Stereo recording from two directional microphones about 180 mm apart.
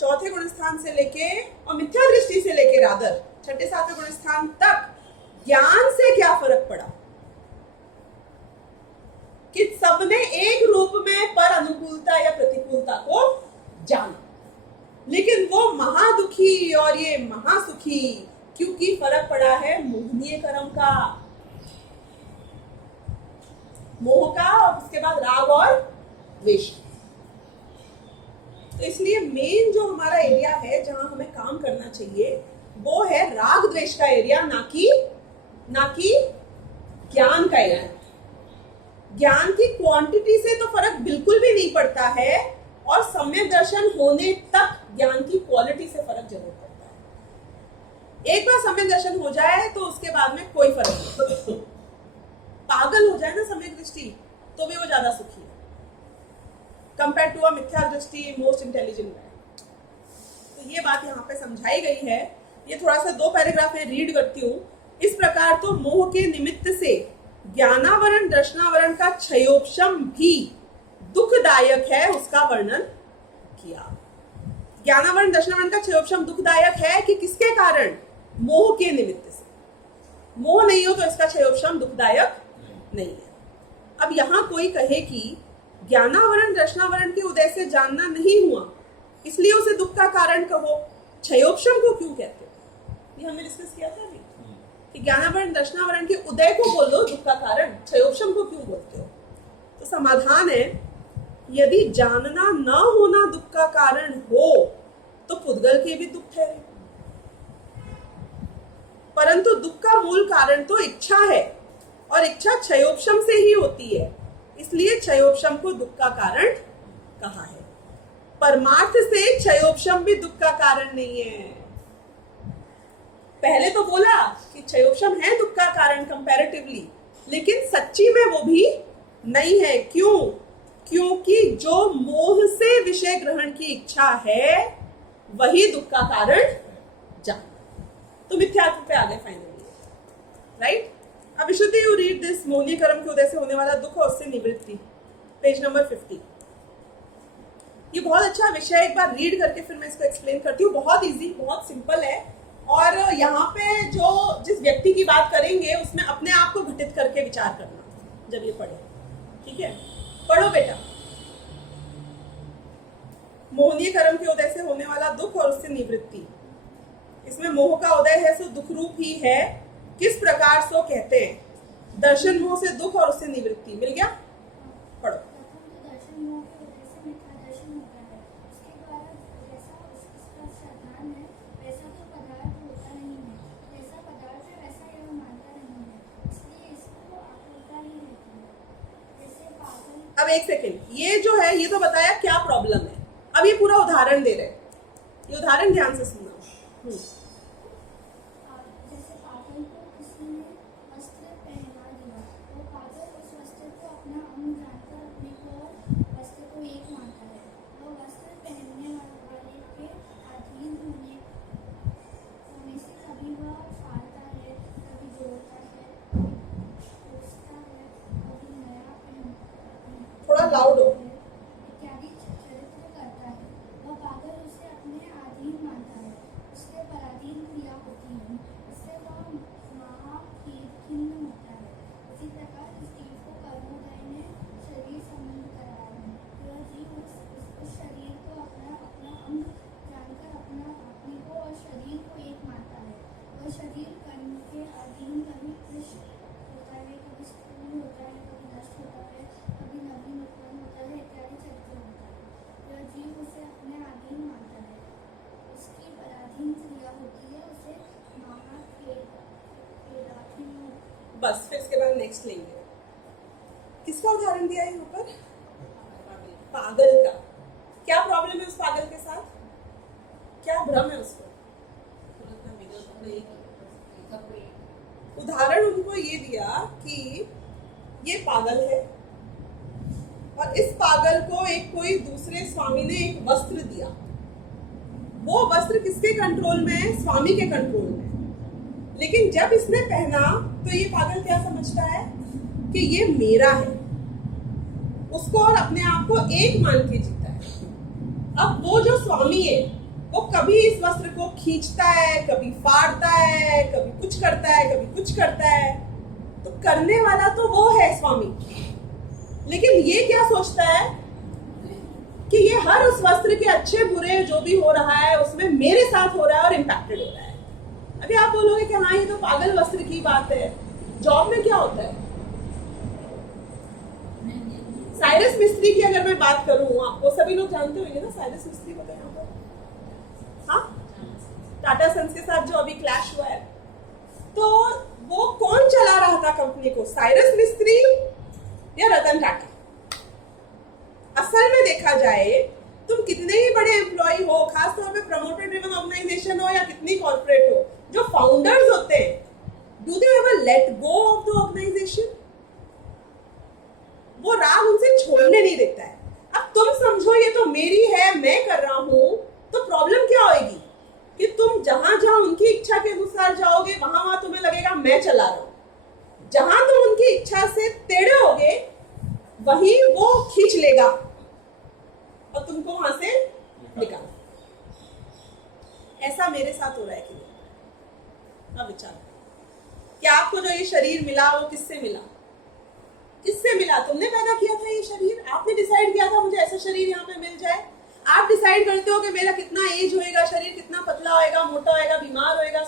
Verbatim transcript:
चौथे गुणस्थान से लेके और मिथ्या दृष्टि से लेके रादर छठे सातवें गुणस्थान तक ज्ञान से क्या फर्क पड़ा कि सबने एक रूप में पर अनुकूलता या प्रतिकूलता को जाना, लेकिन वो महादुखी और ये महासुखी क्योंकि फर्क पड़ा है मोहनीय कर्म का, मोह का, और उसके बाद राग और द्वेष। तो इसलिए मेन जो हमारा एरिया है जहां हमें काम करना चाहिए वो है राग द्वेष का एरिया, ना कि ना कि ज्ञान का एरिया। ज्ञान की क्वांटिटी से तो फर्क बिल्कुल भी नहीं पड़ता है, और सम्यक दर्शन होने तक ज्ञान की क्वालिटी से फर्क जरूर पड़ता है। एक बार सम्यक दर्शन हो जाए तो उसके बाद में कोई फर्क नहीं। पागल हो जाए ना सम्यक दृष्टि तो भी वो ज्यादा सुखी है कंपेयर टू अ मिथ्या दृष्टि मोस्ट इंटेलिजेंट गाय। तो ये बात यहाँ पे समझाई गई है। ये थोड़ा सा दो पैराग्राफ में रीड करती हूँ। इस प्रकार तो मोह के निमित्त से ज्ञानावरण दर्शनावरण का क्षयोपशम भी दुखदायक है, उसका वर्णन किया। ज्ञानावरण दर्शनावरण का क्षयोपशम दुखदायक है कि किसके कारण? मोह के निमित्त से। मोह नहीं हो तो इसका क्षयोपशम दुखदायक नहीं है। अब यहां कोई कहे कि ज्ञानावरण दर्शनावरण के उदय से जानना नहीं हुआ इसलिए उसे दुख का कारण कहो, क्षयोपशम को क्यों कहते हो? ये हमने डिस्कस किया था अभी कि ज्ञानावरण दर्शनावरण के उदय को बोलो दुख का कारण, क्षयोपशम को क्यों बोलते हो? तो समाधान है, यदि जानना न होना दुख का कारण हो तो पुद्गल के भी दुख ठहरे, परंतु दुख का मूल कारण तो इच्छा है और इच्छा क्षयोपशम से ही होती है, इसलिए क्षयोपशम को दुख का कारण कहा है। परमार्थ से क्षयोपशम भी दुख का कारण नहीं है। पहले तो बोला कि क्षयोपशम है दुख का कारण कंपैरेटिवली, लेकिन सच्ची में वो भी नहीं है। क्यों? क्योंकि जो मोह से विषय ग्रहण की इच्छा है वही दुख का कारण जान। तो मिथ्यात्व पे आ गए फाइनली, राइट? अब विशुद्धि यू रीड दिस मोहनीय कर्म के उदय से होने वाला दुख और उससे निवृत्ति, पेज नंबर फिफ्टी। ये बहुत अच्छा विषय, एक बार रीड करके फिर मैं इसको एक्सप्लेन करती हूँ। बहुत इजी, बहुत सिंपल है, और यहाँ पे जो जिस व्यक्ति की बात करेंगे उसमें अपने आप को घटित करके विचार करना जब ये पढ़े, ठीक है? पढ़ो बेटा। मोहनीय कर्म के उदय से होने वाला दुख और उससे निवृत्ति। इसमें मोह का उदय है सो दुख रूप ही है, किस प्रकार सो कहते हैं? दर्शन मोह से दुख और उससे निवृत्ति। मिल गया? पढ़ो। अब एक सेकेंड, ये जो है ये तो बताया क्या प्रॉब्लम है। अब ये पूरा उदाहरण दे रहे हैं, ये उदाहरण ध्यान से सुनना। जैसे पागल को किसी ने वस्त्र पहना दिया, वो पागल उस वस्त्र को अपना अंग जानकर अपने को वस्त्र को एक मानता है। वह वस्त्र पहनने वाले के अधीन होने होने से कभी वह फाड़ता है, कभी जोड़ता है, कभी कोसता है, कभी नया पहनता, थोड़ा लाउड हो, इत्यादि चरित्र करता है। वह पागल उसे अपने अधीन मानता है, उसके पराधीन क्रिया होती है, इससे वह महाखिन्न होता है। इसी प्रकार इस जीव को कर्मोदय ने शरीर संबंध कराया है। यह जीव उस, उस, उस शरीर को अपना अपना अंग जानकर अपना अपने को और शरीर को एक मानता है। वह शरीर कर्म के अधीन कभी कृष्ण होता है, कभी स्थूल होता है, कभी नष्ट होता है, कभी नवीन उत्पन्न होता है, इत्यादि चरित्र होता है। यह जीव उसे अपने अधीन मानता है, उसकी पराधीन क्रिया होती है, उसे महाखेदाखिन्न। बस फिर इसके बाद नेक्स्ट लेंगे। किसका उदाहरण दिया है ऊपर? पागल का। क्या प्रॉब्लम है उस पागल के साथ? क्या भ्रम है उसको? उदाहरण उनको ये दिया कि ये पागल है और इस पागल को एक कोई दूसरे स्वामी ने एक वस्त्र दिया। वो वस्त्र किसके कंट्रोल में है? स्वामी के कंट्रोल में। लेकिन जब इसने पहना तो ये पागल क्या समझता है कि ये मेरा है, उसको और अपने आप को एक मान के जीता है। अब वो जो स्वामी है वो कभी इस वस्त्र को खींचता है, कभी फाड़ता है, कभी कुछ करता है, कभी कुछ करता है। तो करने वाला तो वो है स्वामी, लेकिन ये क्या सोचता है कि ये हर उस वस्त्र के अच्छे बुरे जो भी हो रहा है उसमें मेरे साथ हो रहा है और इम्पैक्टेड हो रहा है। अभी आप बोलोगे कि हाँ ये तो पागल वस्त्र की बात है। जॉब में क्या होता है? साइरस मिस्त्री की अगर मैं बात करूं, आपको सभी लोग जानते होंगे ना साइरस मिस्त्री को, यहाँ पर हाँ टाटा सन्स के साथ जो अभी क्लैश हुआ है, तो वो कौन चला रहा था कंपनी को, साइरस मिस्त्री या रतन टाटा? असल में देखा जाए तुम कितने ही बड़े एम्प्लॉय हो, खासतौर पे प्रमोटर ड्रिवन ऑर्गेनाइजेशन हो या कितनी कॉर्पोरेट हो, जो फाउंडर्स होते हैं do they ever let go of the organisation? वो राग उनसे छोड़ने नहीं देता है। अब तुम समझो ये तो मेरी है, मैं कर रहा हूं, तो प्रॉब्लम क्या होगी कि तुम जहां जहां उनकी इच्छा के अनुसार जाओगे वहां वहां तुम्हें लगेगा मैं चला रहा हूं। जहां तुम उनकी इच्छा से टेढ़े होगे वहीं वो खींच लेगा और तुमको वहां से निकाल। ऐसा मेरे साथ हो रहा है कि नहीं? अब विचार, क्या आपको जो ये शरीर मिला वो किससे मिला? किससे मिला? तुमने पैदा किया था ये शरीर, आपने डिसाइड किया था मुझे ऐसा शरीर यहाँ पे मिल जाए। आप डिसाइड करते हो कि मेरा कितना एज होएगा, शरीर कितना पतला होएगा, मोटा होएगा, बीमार होएगा,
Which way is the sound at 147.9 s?
45° left (ahead or behind).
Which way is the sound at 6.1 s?
50° left (ahead or behind).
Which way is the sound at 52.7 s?
50° left (ahead or behind).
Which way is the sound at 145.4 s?
45° left (ahead or behind).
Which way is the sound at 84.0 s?
45° left (ahead or behind).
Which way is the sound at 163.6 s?
45° left (ahead or behind).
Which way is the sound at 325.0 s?
45° left (ahead or behind).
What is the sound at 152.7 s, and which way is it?
A woman's voice, 50° left (ahead or behind).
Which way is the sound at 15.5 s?
50° left (ahead or behind).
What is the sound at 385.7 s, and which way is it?
A woman's voice, 45° left (ahead or behind).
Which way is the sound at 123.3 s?
50° left (ahead or behind).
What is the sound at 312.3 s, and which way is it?
A woman's voice, 45° left (ahead or behind).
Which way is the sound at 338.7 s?
50° left (ahead or behind).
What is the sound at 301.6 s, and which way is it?
A woman's voice, 45° left (ahead or behind).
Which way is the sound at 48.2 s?
45° left (ahead or behind).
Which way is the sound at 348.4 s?
45° left (ahead or behind).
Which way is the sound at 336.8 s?
55° left (ahead or behind).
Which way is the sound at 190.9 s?
50° left (ahead or behind).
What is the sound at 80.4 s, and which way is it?
A woman's voice, 45° left (ahead or behind).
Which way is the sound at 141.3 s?
50° left (ahead or behind).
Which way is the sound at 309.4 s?
50° left (ahead or behind).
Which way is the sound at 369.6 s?
55° left (ahead or behind).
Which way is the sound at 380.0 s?
50° left (ahead or behind).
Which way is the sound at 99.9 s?
50° left (ahead or behind).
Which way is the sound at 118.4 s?
45° left (ahead or behind).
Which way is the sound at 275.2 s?
50° left (ahead or behind).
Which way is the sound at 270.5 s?
50° left (ahead or behind).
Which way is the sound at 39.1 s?
45° left (ahead or behind).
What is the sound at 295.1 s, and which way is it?
A woman's voice, 45° left (ahead or behind).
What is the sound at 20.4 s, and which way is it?
A woman's voice, 75° left (ahead or behind).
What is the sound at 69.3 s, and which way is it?
A woman's voice, 45° left (ahead or behind).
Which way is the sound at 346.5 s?
50° left (ahead or behind).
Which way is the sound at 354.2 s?
50° left (ahead or behind).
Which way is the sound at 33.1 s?
50° left (ahead or behind).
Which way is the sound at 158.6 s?
50° left (ahead or behind).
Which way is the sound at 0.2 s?
55° left (ahead or behind).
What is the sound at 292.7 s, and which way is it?
A woman's voice, 55° left (ahead or behind).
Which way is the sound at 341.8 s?
55° left (ahead or behind).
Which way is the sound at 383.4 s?
45° left (ahead or behind).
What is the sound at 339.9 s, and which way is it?
Tick-tock, 70° left (ahead or behind).